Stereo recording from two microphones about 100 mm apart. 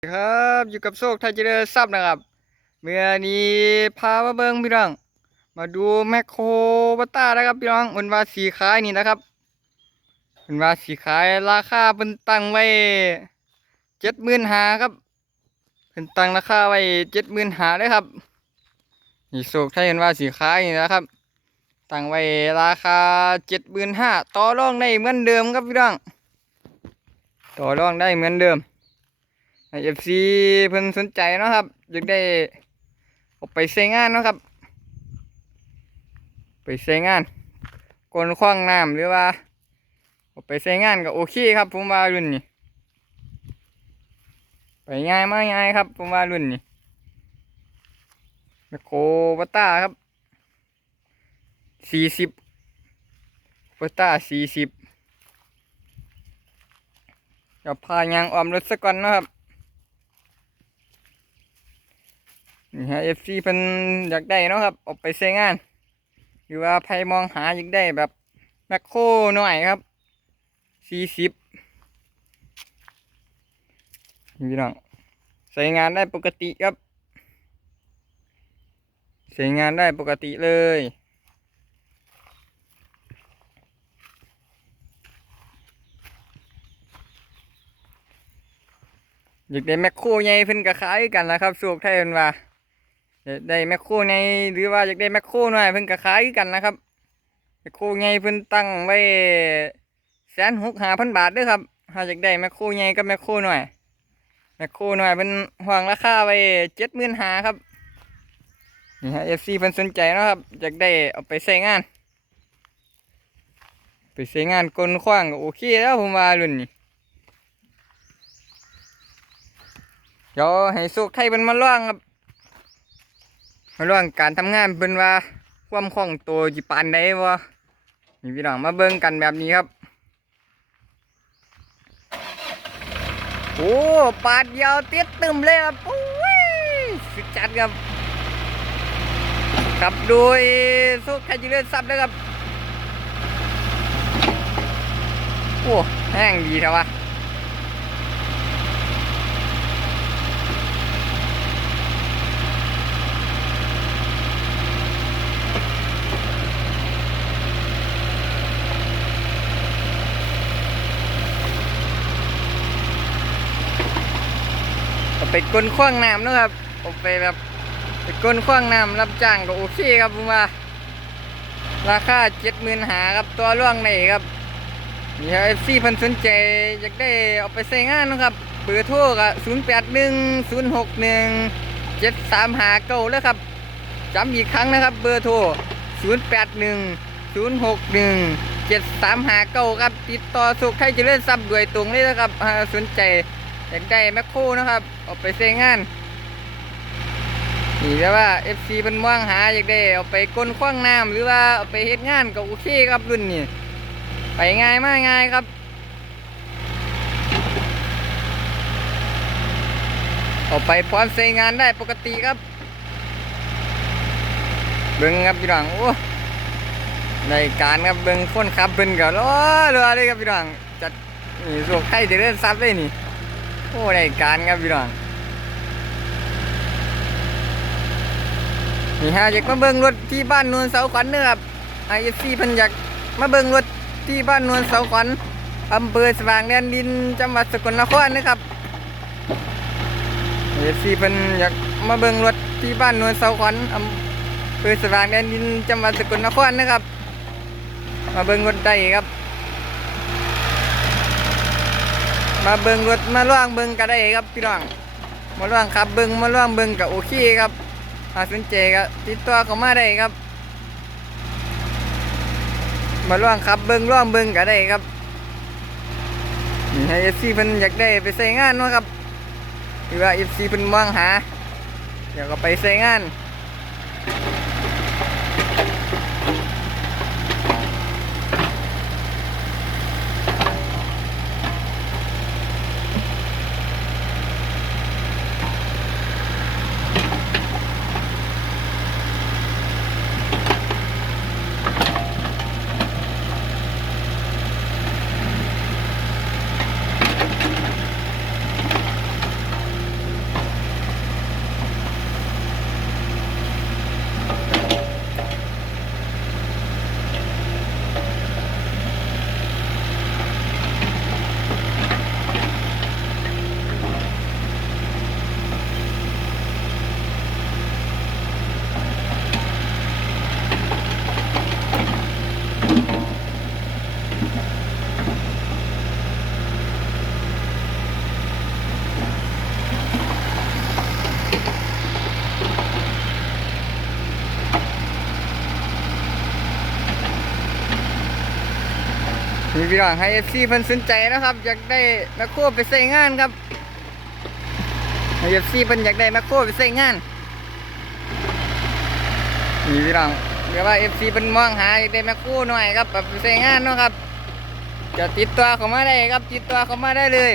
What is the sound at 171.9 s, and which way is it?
Speech, 35° left (ahead or behind).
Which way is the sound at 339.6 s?
25° left (ahead or behind).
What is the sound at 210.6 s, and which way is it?
Speech, 35° left (ahead or behind).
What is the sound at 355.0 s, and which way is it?
Speech, 45° left (ahead or behind).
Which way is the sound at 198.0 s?
45° left (ahead or behind).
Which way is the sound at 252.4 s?
25° left (ahead or behind).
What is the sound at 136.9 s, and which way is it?
Vehicle, centre (ahead or behind).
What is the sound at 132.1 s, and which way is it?
Vehicle, centre (ahead or behind).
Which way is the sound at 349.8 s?
35° left (ahead or behind).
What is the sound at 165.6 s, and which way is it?
Speech, 35° left (ahead or behind).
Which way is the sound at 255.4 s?
30° left (ahead or behind).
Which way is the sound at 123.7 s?
30° left (ahead or behind).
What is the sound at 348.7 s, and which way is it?
Vehicle, 5° right (ahead or behind).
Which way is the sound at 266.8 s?
25° left (ahead or behind).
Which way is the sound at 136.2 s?
30° left (ahead or behind).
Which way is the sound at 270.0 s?
25° left (ahead or behind).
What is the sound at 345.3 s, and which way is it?
Speech, 45° left (ahead or behind).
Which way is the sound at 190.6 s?
45° left (ahead or behind).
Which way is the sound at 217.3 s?
30° left (ahead or behind).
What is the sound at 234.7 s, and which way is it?
Speech, 30° left (ahead or behind).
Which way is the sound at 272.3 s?
20° left (ahead or behind).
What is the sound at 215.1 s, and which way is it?
Speech, 35° left (ahead or behind).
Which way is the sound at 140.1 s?
25° left (ahead or behind).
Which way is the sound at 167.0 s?
40° left (ahead or behind).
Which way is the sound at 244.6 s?
20° left (ahead or behind).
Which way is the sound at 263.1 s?
20° left (ahead or behind).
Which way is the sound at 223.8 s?
25° left (ahead or behind).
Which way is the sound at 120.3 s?
40° left (ahead or behind).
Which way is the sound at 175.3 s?
30° left (ahead or behind).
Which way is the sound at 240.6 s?
20° left (ahead or behind).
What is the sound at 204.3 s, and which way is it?
Speech, 40° left (ahead or behind).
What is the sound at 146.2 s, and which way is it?
Speech, 35° left (ahead or behind).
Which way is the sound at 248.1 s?
25° left (ahead or behind).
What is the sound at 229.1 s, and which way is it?
Speech, 25° left (ahead or behind).